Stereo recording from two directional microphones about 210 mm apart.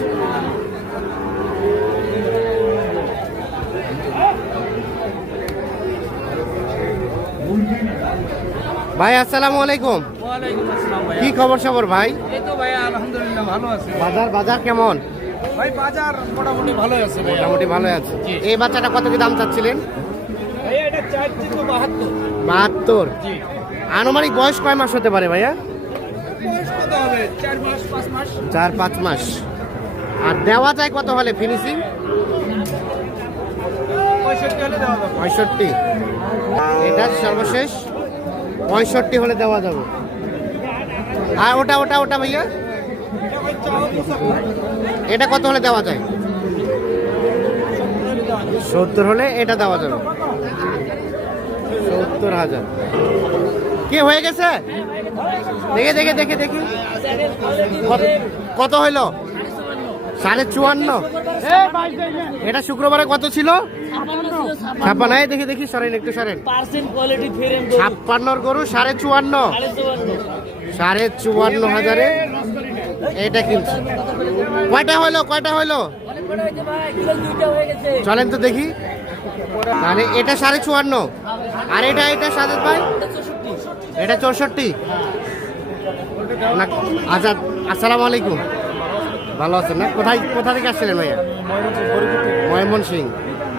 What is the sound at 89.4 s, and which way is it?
Speech, 5° right (ahead or behind).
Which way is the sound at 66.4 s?
35° left (ahead or behind).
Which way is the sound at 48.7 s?
10° right (ahead or behind).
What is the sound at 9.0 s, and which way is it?
Speech, centre (ahead or behind).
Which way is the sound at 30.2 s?
5° left (ahead or behind).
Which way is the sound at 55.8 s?
5° left (ahead or behind).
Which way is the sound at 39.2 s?
10° right (ahead or behind).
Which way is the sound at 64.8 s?
5° right (ahead or behind).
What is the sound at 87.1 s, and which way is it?
Speech, centre (ahead or behind).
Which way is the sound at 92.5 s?
5° right (ahead or behind).